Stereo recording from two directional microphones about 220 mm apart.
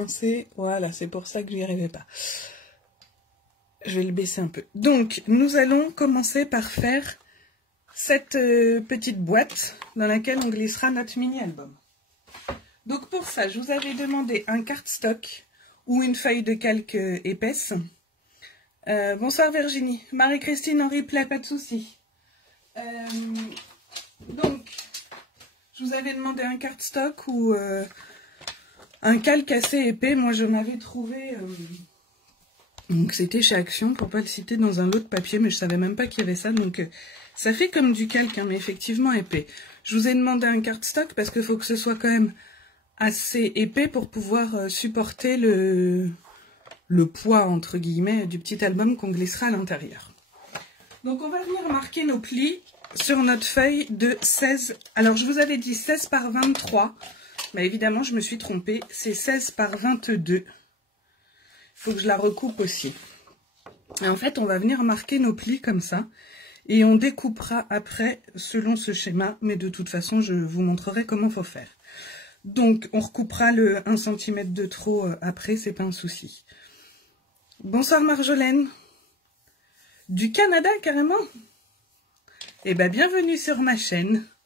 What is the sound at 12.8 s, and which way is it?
Speech, 45° left (ahead or behind).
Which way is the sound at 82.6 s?
45° left (ahead or behind).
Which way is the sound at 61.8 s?
45° left (ahead or behind).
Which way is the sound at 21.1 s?
45° left (ahead or behind).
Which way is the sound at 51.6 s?
50° left (ahead or behind).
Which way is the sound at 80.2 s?
45° left (ahead or behind).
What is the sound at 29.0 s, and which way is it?
Speech, 45° left (ahead or behind).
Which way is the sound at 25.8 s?
45° left (ahead or behind).